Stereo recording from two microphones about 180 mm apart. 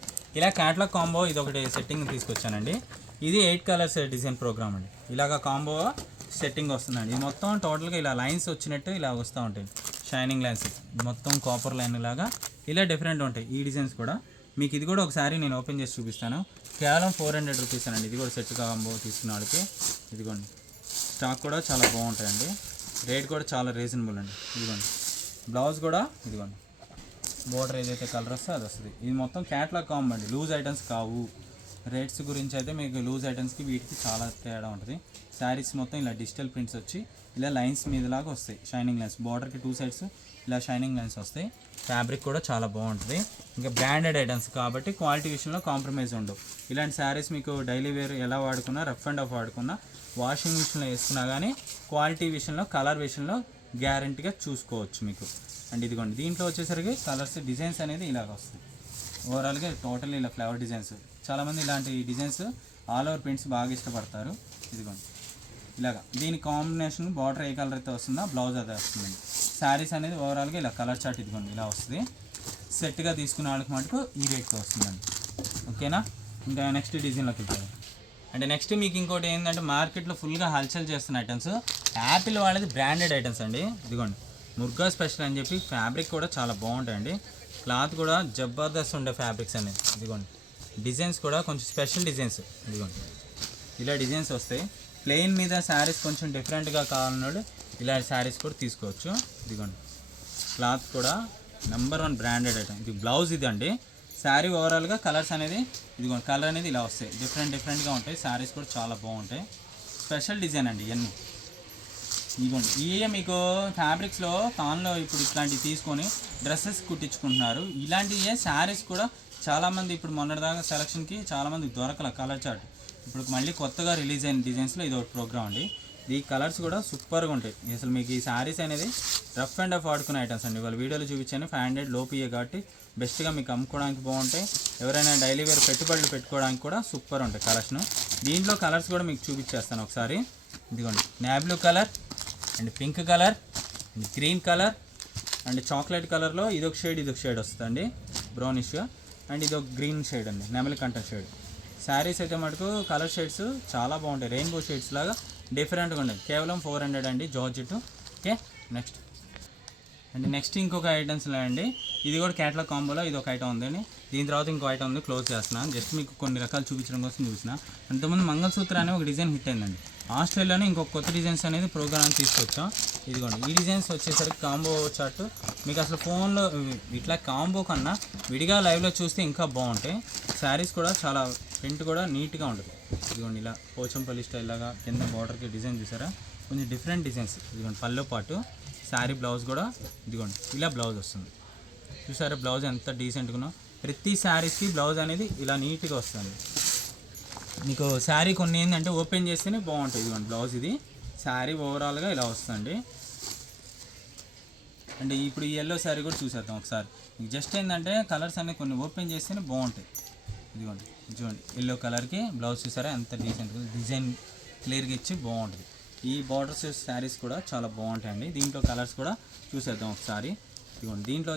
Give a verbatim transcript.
ఇలా catalogue combo ఇది ఒకటి సెట్టింగ్ తీసుకొచ్చానండి. ఇది ఎయిట్ కలర్స్ డిజైన్ ప్రోగ్రామ్ అండి. ఇలాగ కాంబో సెట్టింగ్ వస్తుందండి. ఇది మొత్తం టోటల్గా ఇలా లైన్స్ వచ్చినట్టు ఇలా వస్తూ ఉంటాయి, షైనింగ్ లైన్స్ మొత్తం కాపర్ లైన్ లాగా ఇలా డిఫరెంట్ ఉంటాయి ఈ డిజైన్స్ కూడా. మీకు ఇది కూడా ఒకసారి నేను ఓపెన్ చేసి చూపిస్తాను. కేవలం ఫోర్ హండ్రెడ్ రూపీస్ అండి. ఇది కూడా సెట్ కాంబో తీసుకున్న వాళ్ళకి ఇదిగోండి. స్టాక్ కూడా చాలా బాగుంటాయండి, రేట్ కూడా చాలా రీజనబుల్ అండి. ఇదిగోండి బ్లౌజ్ కూడా ఇదిగోండి, బోర్డర్ ఏదైతే కలర్ వస్తే అది వస్తుంది. ఇది మొత్తం క్యాట్లాగ్ కాంబో అండి, లూజ్ ఐటమ్స్ కావు. రేట్స్ గురించి అయితే మీకు లూజ్ ఐటమ్స్కి వీటికి చాలా తేడా ఉంటుంది. శారీస్ మొత్తం ఇలా డిజిటల్ ప్రింట్స్ వచ్చి ఇలా లైన్స్ మీదలాగా వస్తాయి, షైనింగ్ లైన్స్. బార్డర్కి టూ సైడ్స్ ఇలా షైనింగ్ లైన్స్ వస్తాయి. ఫ్యాబ్రిక్ కూడా చాలా బాగుంటుంది. ఇంకా బ్రాండెడ్ ఐటమ్స్ కాబట్టి క్వాలిటీ విషయంలో కాంప్రమైజ్ ఉండవు. ఇలాంటి శారీస్ మీకు డైలీ వేర్ ఎలా వాడుకున్నా, రఫ్ అండ్ ఆఫ్ వాడుకున్నా, వాషింగ్ మిషన్లో వేసుకున్నా కానీ క్వాలిటీ విషయంలో, కలర్ విషయంలో గ్యారంటీగా చూసుకోవచ్చు మీకు. అండ్ ఇదిగోండి దీంట్లో వచ్చేసరికి కలర్స్ డిజైన్స్ అనేది ఇలాగ వస్తుంది. ఓవరాల్గా టోటల్ ఇలా ఫ్లవర్ డిజైన్స్. చాలామంది ఇలాంటి డిజైన్స్ ఆల్ ఓవర్ ప్రింట్స్ బాగా ఇష్టపడతారు. ఇదిగోండి ఇలాగా దీని కాంబినేషన్ బార్డర్ ఏ కలర్ అయితే వస్తుందో బ్లౌజ్ అదే వస్తుందండి. శారీస్ అనేది ఓవరాల్గా ఇలా కలర్ చార్ట్ ఇదిగోండి ఇలా వస్తుంది. సెట్గా తీసుకునే వాళ్ళకి మటుకు ఈ రేట్కి వస్తుందండి. ఓకేనా, ఇంకా నెక్స్ట్ డిజైన్లోకి వెళ్తారు. అంటే నెక్స్ట్ మీకు ఇంకోటి ఏంటంటే మార్కెట్లో ఫుల్గా హల్చల్ చేస్తున్న ఐటమ్స్ యాపిల్ వాళ్ళది బ్రాండెడ్ ఐటమ్స్ అండి. ఇదిగోండి ముర్గా స్పెషల్ అని చెప్పి ఫ్యాబ్రిక్ కూడా చాలా బాగుంటాయండి. క్లాత్ కూడా జబర్దస్త్ ఉండే ఫ్యాబ్రిక్స్ అనేది. ఇదిగోండి డిజైన్స్ కూడా కొంచెం స్పెషల్ డిజైన్స్. ఇదిగోండి ఇలా డిజైన్స్ వస్తాయి. ప్లెయిన్ మీద శారీస్ కొంచెం డిఫరెంట్గా కావాలన్నాడు ఇలాంటి శారీస్ కూడా తీసుకోవచ్చు. ఇదిగోండి క్లాత్ కూడా నెంబర్ వన్ బ్రాండెడ్ ఐటమ్. ఇది బ్లౌజ్ ఇది అండి. శారీ ఓవరాల్గా కలర్స్ అనేది ఇదిగోండి కలర్ అనేది ఇలా వస్తాయి, డిఫరెంట్ డిఫరెంట్గా ఉంటాయి. శారీస్ కూడా చాలా బాగుంటాయి. స్పెషల్ డిజైన్ అండి ఇవన్నీ. ఇదిగోండి ఇవే మీకు ఫ్యాబ్రిక్స్లో కాన్లో ఇప్పుడు ఇట్లాంటివి తీసుకొని డ్రెస్సెస్ కుట్టించుకుంటున్నారు. ఇలాంటివే శారీస్ కూడా చాలామంది ఇప్పుడు మొన్నటిదాకా సెలక్షన్కి చాలామంది దొరకల కలర్ చార్ట్. ఇప్పుడు మళ్ళీ కొత్తగా రిలీజ్ అయిన డిజైన్స్లో ఇది ఒక ప్రోగ్రామ్ అండి. ఈ కలర్స్ కూడా సూపర్గా ఉంటాయి. అసలు మీకు ఈ శారీస్ అనేది రఫ్ అండ్ ఆఫ్ ఆడుకునే ఐటమ్స్ అండి. వాళ్ళ వీడియోలో చూపించాను ఫైవ్ హండ్రెడ్ లోపియే కాబట్టి బెస్ట్గా మీకు అమ్ముకోవడానికి బాగుంటాయి. ఎవరైనా డైలీ వేర్ పెట్టుబడులు పెట్టుకోవడానికి కూడా సూపర్ ఉంటాయి కలర్స్ను. దీంట్లో కలర్స్ కూడా మీకు చూపించేస్తాను ఒకసారి. ఇదిగోండి navy blue colour and pink colour and green colour and chocolate కలర్లో ఇదొక షేడ్ ఇదొక షేడ్ వస్తుందండి, బ్రౌనిష్గా. అండ్ ఇదొక గ్రీన్ షేడ్ అండి, నెమలి కంట షేడ్. శారీస్ అయితే మటుకు కలర్ షేడ్స్ చాలా బాగుంటాయి, రెయిన్బో షేడ్స్ లాగా డిఫరెంట్గా ఉంటాయి. కేవలం ఫోర్ హండ్రెడ్ అండి georgette. Okay next and next ఇంకొక ఐటమ్స్లో అండి. ఇది కూడా క్యాట్లాగ్ కాంబోలో ఇది ఒక ఐటమ్ ఉందండి. దీని తర్వాత ఇంకో ఐటమ్ ఉంది, క్లోజ్ చేస్తున్నాను. జస్ట్ మీకు కొన్ని రకాలు చూపించడం కోసం చూసిన. అంతకుముందు మంగళసూత్ర అనే ఒక డిజైన్ హిట్ అయిందండి. ఆస్ట్రేలియాలోనే ఇంకొక కొత్త డిజైన్స్ అనేది ప్రోగ్రామ్ తీసుకొచ్చాం. ఇదిగోండి ఈ డిజైన్స్ వచ్చేసరికి కాంబో చార్ట్ మీకు అసలు ఫోన్లో ఇట్లా కాంబో కన్నా విడిగా లైవ్లో చూస్తే ఇంకా బాగుంటాయి. శారీస్ కూడా చాలా ప్రింట్ కూడా నీట్గా ఉంటుంది. ఇదిగోండి ఇలా పోచంపల్లి స్టైల్ లాగా కింద బార్డర్కి డిజైన్ చూసారా, కొంచెం డిఫరెంట్ డిజైన్స్. ఇదిగోండి పళ్ళతో పాటు శారీ బ్లౌజ్ కూడా ఇదిగోండి ఇలా బ్లౌజ్ వస్తుంది. చూసారా బ్లౌజ్ ఎంత డీసెంట్గానో. ప్రతి శారీస్కి బ్లౌజ్ అనేది ఇలా నీట్గా వస్తుంది. మీకు శారీ కొన్ని ఏంటంటే ఓపెన్ చేస్తేనే బాగుంటుంది. ఇదిగోండి బ్లౌజ్ ఇది. శారీ ఓవరాల్గా ఇలా వస్తుంది. అంటే ఇప్పుడు ఈ ఎల్లో శారీ కూడా చూసేద్దాం ఒకసారి. జస్ట్ ఏంటంటే కలర్స్ అనేవి కొన్ని ఓపెన్ చేస్తేనే బాగుంటాయి. ఇదిగోండి చూడండి ఎల్లో కలర్కి బ్లౌజ్ చూసారా ఎంత డీసెంట్గా డిజైన్ క్లియర్గా ఇచ్చి బాగుంటుంది. ఈ బార్డర్స్ శారీస్ కూడా చాలా బాగుంటాయండి. దీంట్లో కలర్స్ కూడా చూసేద్దాం ఒకసారి. ఇదిగోండి దీంట్లో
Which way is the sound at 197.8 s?
10° left (ahead or behind).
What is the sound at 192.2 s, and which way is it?
Speech, centre (ahead or behind).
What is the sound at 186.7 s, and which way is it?
Speech, centre (ahead or behind).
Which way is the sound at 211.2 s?
5° left (ahead or behind).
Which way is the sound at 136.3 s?
5° left (ahead or behind).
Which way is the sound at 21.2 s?
Centre (ahead or behind).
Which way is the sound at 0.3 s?
10° left (ahead or behind).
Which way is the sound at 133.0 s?
5° left (ahead or behind).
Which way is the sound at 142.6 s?
Centre (ahead or behind).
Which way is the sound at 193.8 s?
20° left (ahead or behind).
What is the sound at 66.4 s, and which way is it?
Speech, 5° left (ahead or behind).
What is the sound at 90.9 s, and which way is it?
Speech, 10° left (ahead or behind).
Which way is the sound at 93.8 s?
10° left (ahead or behind).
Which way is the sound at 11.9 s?
10° left (ahead or behind).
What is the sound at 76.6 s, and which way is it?
Speech, 10° left (ahead or behind).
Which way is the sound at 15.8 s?
Centre (ahead or behind).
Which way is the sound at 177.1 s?
10° left (ahead or behind).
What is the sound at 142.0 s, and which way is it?
Crumpling, 15° right (ahead or behind).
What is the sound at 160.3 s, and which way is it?
Speech, 5° left (ahead or behind).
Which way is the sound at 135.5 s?
25° left (ahead or behind).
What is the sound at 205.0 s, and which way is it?
Speech, 5° left (ahead or behind).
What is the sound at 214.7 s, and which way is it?
Speech, centre (ahead or behind).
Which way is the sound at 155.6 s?
10° left (ahead or behind).